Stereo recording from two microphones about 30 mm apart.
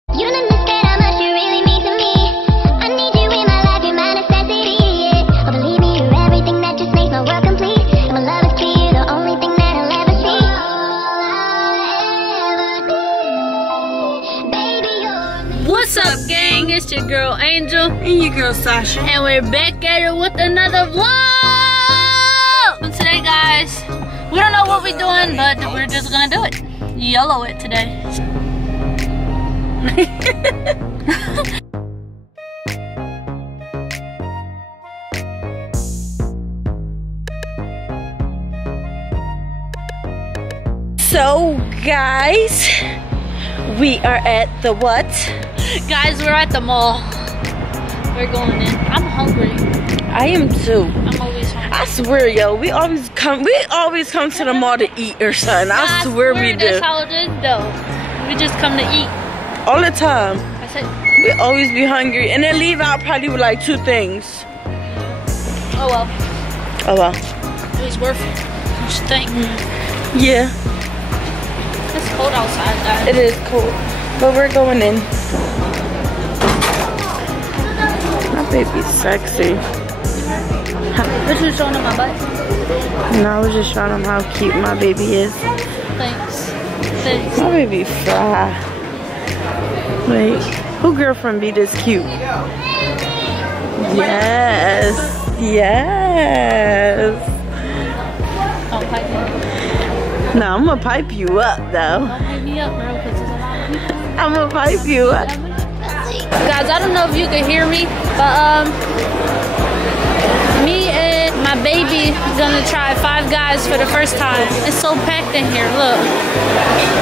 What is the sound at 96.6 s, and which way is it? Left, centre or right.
Speech, right.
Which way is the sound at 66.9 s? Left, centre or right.
Centre.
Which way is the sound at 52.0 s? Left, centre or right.
Centre.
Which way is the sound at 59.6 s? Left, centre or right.
Centre.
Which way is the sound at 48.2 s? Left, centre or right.
Centre.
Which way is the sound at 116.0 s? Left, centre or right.
Left.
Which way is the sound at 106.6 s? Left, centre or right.
Centre.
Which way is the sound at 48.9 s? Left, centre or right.
Left.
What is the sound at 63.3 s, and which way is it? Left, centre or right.
Speech, right.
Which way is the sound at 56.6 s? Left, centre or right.
Left.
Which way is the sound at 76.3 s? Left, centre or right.
Left.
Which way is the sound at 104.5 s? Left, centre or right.
Centre.